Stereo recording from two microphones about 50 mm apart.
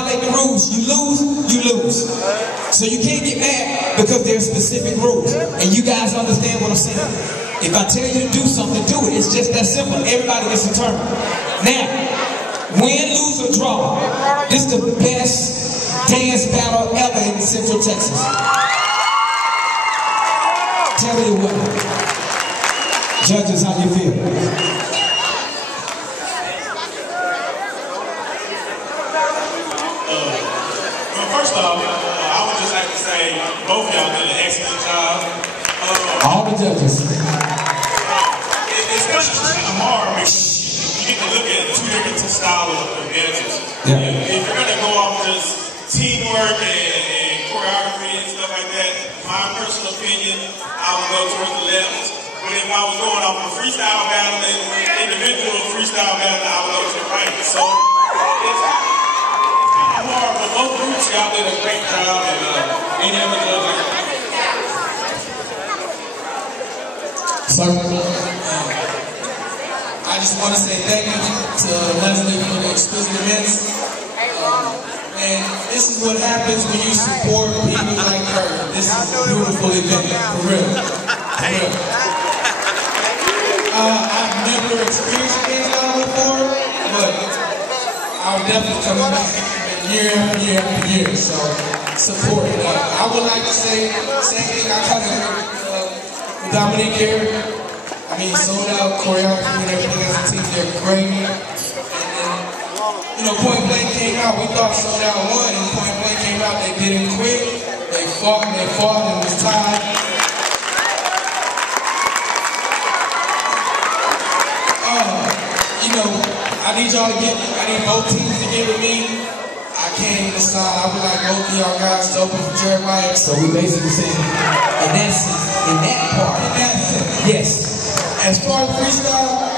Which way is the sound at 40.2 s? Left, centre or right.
Right.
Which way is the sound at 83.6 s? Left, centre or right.
Right.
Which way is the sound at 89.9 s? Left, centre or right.
Right.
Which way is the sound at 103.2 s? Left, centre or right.
Right.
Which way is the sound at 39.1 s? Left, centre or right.
Right.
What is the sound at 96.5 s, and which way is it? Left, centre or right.
A man's voice, right.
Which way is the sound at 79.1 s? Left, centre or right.
Left.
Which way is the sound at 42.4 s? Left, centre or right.
Right.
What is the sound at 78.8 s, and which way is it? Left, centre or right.
Speech, left.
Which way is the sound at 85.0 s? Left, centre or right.
Right.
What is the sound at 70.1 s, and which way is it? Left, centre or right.
A man's voice, right.